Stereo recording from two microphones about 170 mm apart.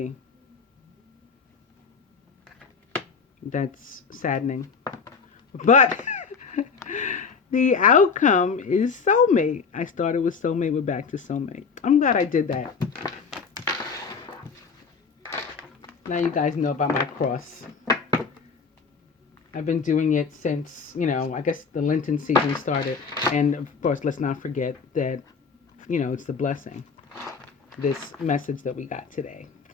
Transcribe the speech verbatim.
That's saddening. But the outcome is Soulmate. I started with Soulmate, we're back to Soulmate. I'm glad I did that. Now you guys know about my cross. I've been doing it since, you know, I guess the Lenten season started. And of course, let's not forget that, you know, it's the blessing. This message that we got today.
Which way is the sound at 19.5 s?
50° left (ahead or behind).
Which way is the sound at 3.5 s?
50° left (ahead or behind).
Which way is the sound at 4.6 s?
20° left (ahead or behind).